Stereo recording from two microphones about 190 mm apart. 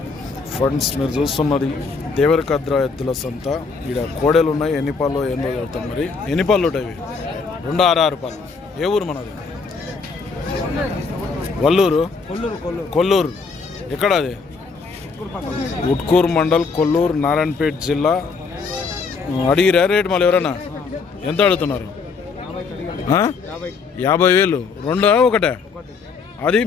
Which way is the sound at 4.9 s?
20° left (ahead or behind).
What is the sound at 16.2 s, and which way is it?
Speech, 5° left (ahead or behind).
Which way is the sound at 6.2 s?
Centre (ahead or behind).